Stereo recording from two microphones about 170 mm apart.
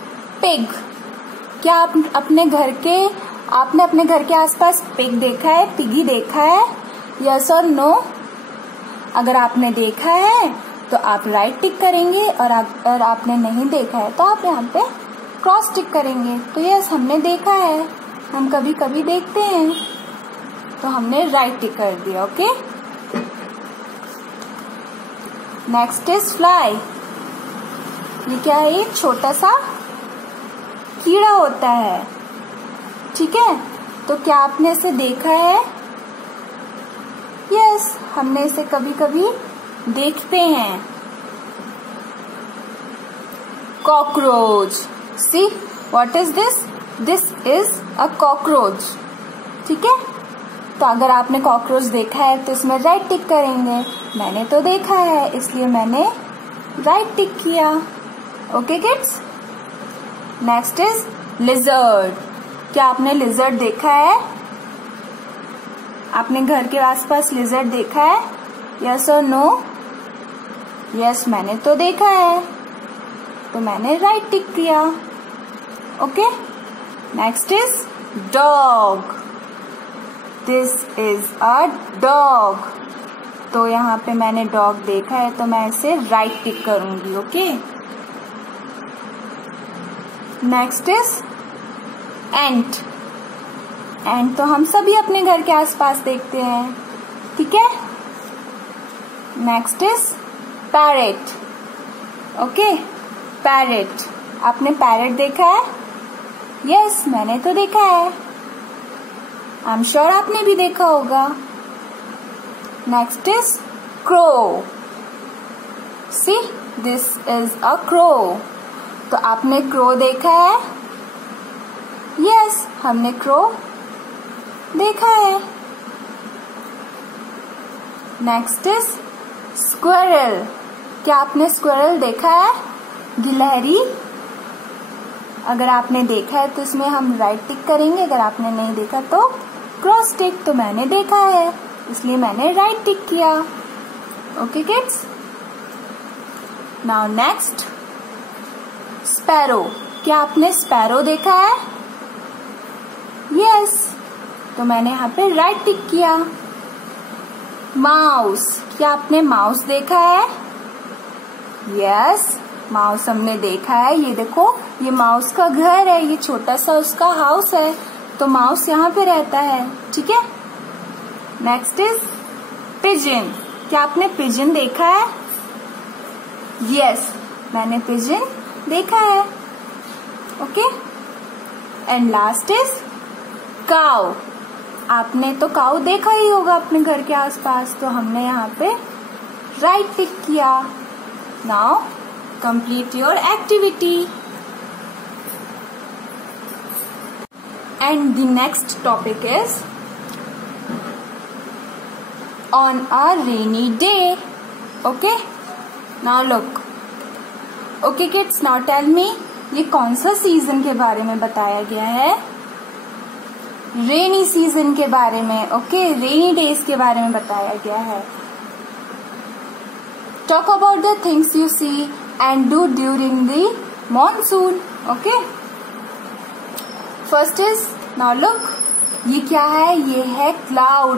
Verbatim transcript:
Pig, क्या आप अपने घर के आपने अपने घर के आसपास पिग देखा है, पिगी देखा है? यस और नो? अगर आपने देखा है तो आप राइट टिक करेंगे और अगर आपने नहीं देखा है तो आप यहाँ पे क्रॉस टिक करेंगे। तो यस, हमने देखा है, हम कभी कभी देखते हैं, तो हमने राइट टिक कर दिया। Okay, next is fly. ये क्या है? एक छोटा सा कीड़ा होता है, ठीक है। तो क्या आपने इसे देखा है? यस, हमने इसे कभी कभी देखते हैं। Cockroach, see what is this? This is a cockroach, ठीक है। तो अगर आपने कॉकरोच देखा है तो इसमें राइट टिक करेंगे। मैंने तो देखा है इसलिए मैंने राइट टिक किया। Okay kids, next is lizard. क्या आपने लिजर्ड देखा है? आपने घर के आसपास लिजर्ड देखा है? यस और नो? यस, मैंने तो देखा है, तो मैंने राइट टिक किया। Okay, next is dog. This is a dog. तो यहाँ पे मैंने डॉग देखा है तो मैं इसे राइट टिक करूंगी। ओके, नेक्स्ट इज एंट। एंट तो हम सभी अपने घर के आसपास देखते हैं, ठीक है। Next is parrot. Okay, parrot, आपने पैरेट देखा है? यस, मैंने तो देखा है, आई एम श्योर आपने भी देखा होगा। Next is crow. C, this is a crow. तो आपने क्रो देखा है? यस, हमने क्रो देखा है। Next is squirrel. क्या आपने स्क्विरल देखा है? गिलहरी। अगर आपने देखा है तो इसमें हम राइट टिक करेंगे, अगर आपने नहीं देखा तो क्रॉस टिक। तो मैंने देखा है इसलिए मैंने राइट टिक किया। Okay kids, now next sparrow. क्या आपने स्पैरो देखा है? यस, तो मैंने यहाँ पे राइट टिक किया। माउस। क्या आपने माउस देखा है? यस, माउस हमने देखा है। ये देखो, ये माउस का घर है, ये छोटा सा उसका हाउस है, तो माउस यहाँ पे रहता है, ठीक है। Next is pigeon. क्या आपने पिजन देखा है? यस, मैंने पिजन देखा है। ओके, एंड लास्ट इज काऊ। आपने तो काऊ देखा ही होगा अपने घर के आसपास, तो हमने यहाँ पे राइट टिक किया। Now complete your activity. And the next topic is on a rainy day. Okay, now look. Okay kids, now tell me, ये कौन सा सीजन के बारे में बताया गया है? रेनी सीजन के बारे में। ओके, रेनी डेज के बारे में बताया गया है। Talk about the things you see and do during the monsoon. Okay, first is, now look, ये क्या है? ये है क्लाउड।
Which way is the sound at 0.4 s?
20° right (ahead or behind).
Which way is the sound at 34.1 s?
20° right (ahead or behind).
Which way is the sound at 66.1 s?
15° right (ahead or behind).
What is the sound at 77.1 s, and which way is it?
A woman's voice, 15° right (ahead or behind).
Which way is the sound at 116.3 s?
15° right (ahead or behind).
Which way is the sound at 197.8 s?
20° right (ahead or behind).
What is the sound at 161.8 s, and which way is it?
A woman's voice, 20° right (ahead or behind).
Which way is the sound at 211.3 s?
20° right (ahead or behind).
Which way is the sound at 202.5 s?
20° right (ahead or behind).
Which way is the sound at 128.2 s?
15° right (ahead or behind).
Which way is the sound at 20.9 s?
25° right (ahead or behind).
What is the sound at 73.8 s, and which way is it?
A woman's voice, 15° right (ahead or behind).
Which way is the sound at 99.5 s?
15° right (ahead or behind).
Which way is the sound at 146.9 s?
20° right (ahead or behind).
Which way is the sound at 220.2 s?
20° right (ahead or behind).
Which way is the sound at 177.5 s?
15° right (ahead or behind).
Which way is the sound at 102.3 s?
15° right (ahead or behind).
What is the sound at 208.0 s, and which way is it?
A woman's voice, 20° right (ahead or behind).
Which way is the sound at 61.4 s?
20° right (ahead or behind).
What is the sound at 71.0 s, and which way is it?
A woman's voice, 15° right (ahead or behind).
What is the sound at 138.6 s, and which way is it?
A woman's voice, 15° right (ahead or behind).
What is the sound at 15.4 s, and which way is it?
A woman's voice, 20° right (ahead or behind).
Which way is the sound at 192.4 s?
25° right (ahead or behind).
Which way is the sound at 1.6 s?
20° right (ahead or behind).